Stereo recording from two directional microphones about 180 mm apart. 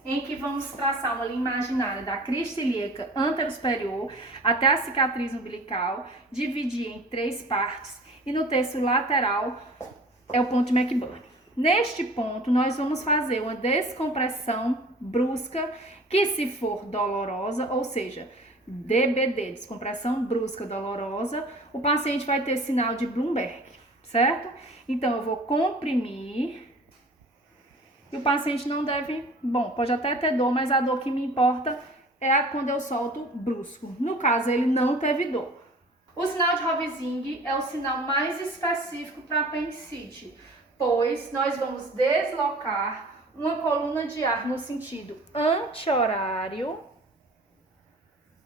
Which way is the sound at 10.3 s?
40° left (ahead or behind).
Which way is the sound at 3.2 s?
30° left (ahead or behind).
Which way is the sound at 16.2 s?
35° left (ahead or behind).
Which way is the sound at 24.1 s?
35° left (ahead or behind).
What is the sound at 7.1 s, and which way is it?
A woman's voice, 30° left (ahead or behind).